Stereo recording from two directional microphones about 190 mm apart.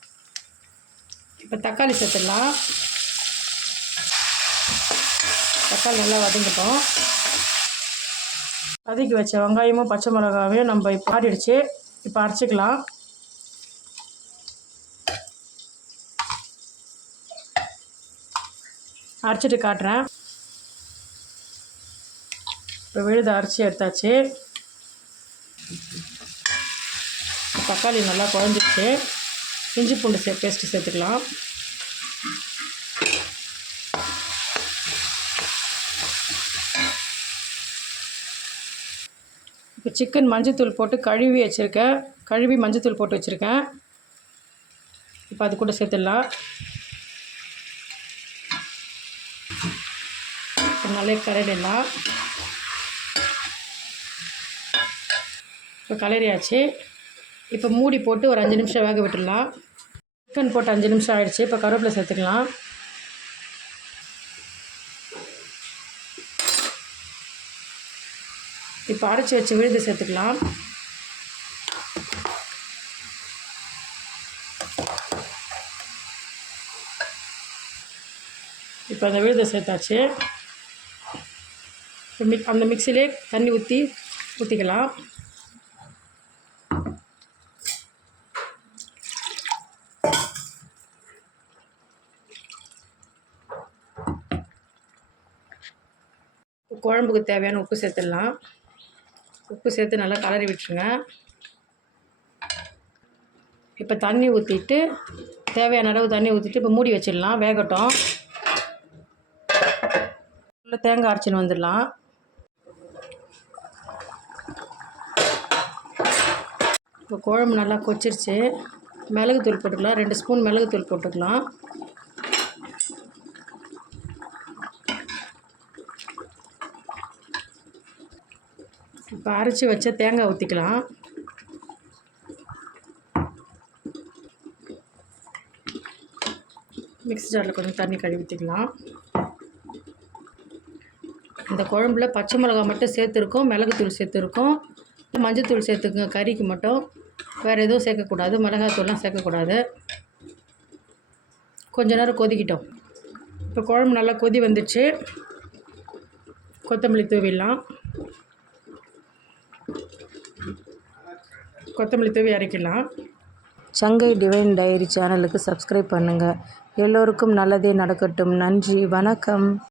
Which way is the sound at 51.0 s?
35° right (ahead or behind).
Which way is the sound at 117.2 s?
40° right (ahead or behind).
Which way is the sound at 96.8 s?
45° right (ahead or behind).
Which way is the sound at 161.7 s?
50° right (ahead or behind).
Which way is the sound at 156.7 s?
40° right (ahead or behind).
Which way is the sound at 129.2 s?
45° right (ahead or behind).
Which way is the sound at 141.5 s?
45° right (ahead or behind).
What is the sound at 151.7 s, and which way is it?
Speech, 45° right (ahead or behind).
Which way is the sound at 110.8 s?
35° right (ahead or behind).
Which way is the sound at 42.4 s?
30° right (ahead or behind).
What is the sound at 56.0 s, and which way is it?
Speech, 35° right (ahead or behind).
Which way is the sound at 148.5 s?
45° right (ahead or behind).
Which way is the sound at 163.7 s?
20° right (ahead or behind).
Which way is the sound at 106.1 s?
30° right (ahead or behind).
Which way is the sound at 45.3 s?
30° right (ahead or behind).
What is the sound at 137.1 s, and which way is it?
Speech, 55° right (ahead or behind).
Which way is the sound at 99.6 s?
50° right (ahead or behind).